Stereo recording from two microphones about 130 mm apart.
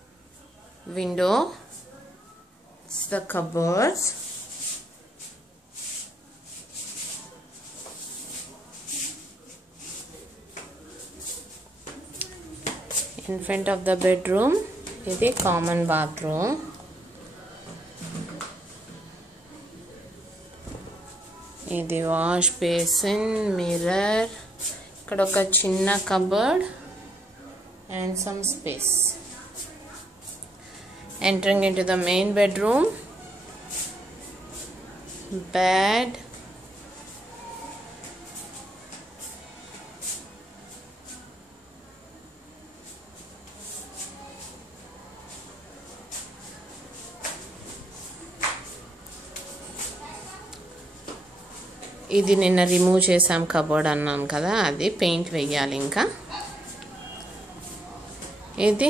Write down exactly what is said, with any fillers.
window, it's the cupboards, in front of the bedroom is a common bathroom, ఇది wash basin, mirror, ఇక్కడ ఒక చిన్న cupboard and some space. Entering into the main bedroom, bed, ఇది నిన్న remove చేసాం cupboard అన్నాను కదా, అది పెయింట్ వేయాలి ఇంకా. ఇది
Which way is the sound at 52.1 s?
5° right (ahead or behind).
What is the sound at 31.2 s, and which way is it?
A woman's voice, 5° right (ahead or behind).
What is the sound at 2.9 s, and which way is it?
A woman's voice, 10° left (ahead or behind).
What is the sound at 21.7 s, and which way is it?
A woman's voice, 15° right (ahead or behind).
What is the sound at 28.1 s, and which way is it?
A woman's voice, 20° right (ahead or behind).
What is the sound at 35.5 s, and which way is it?
Speech, 5° right (ahead or behind).